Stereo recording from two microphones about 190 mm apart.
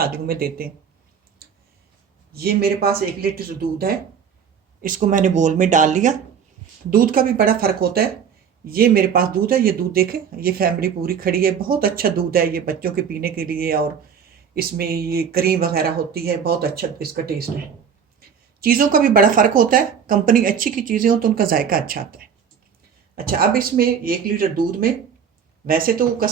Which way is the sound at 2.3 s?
55° right (ahead or behind).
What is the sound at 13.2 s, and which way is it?
A woman's voice, 50° right (ahead or behind).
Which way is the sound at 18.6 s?
50° right (ahead or behind).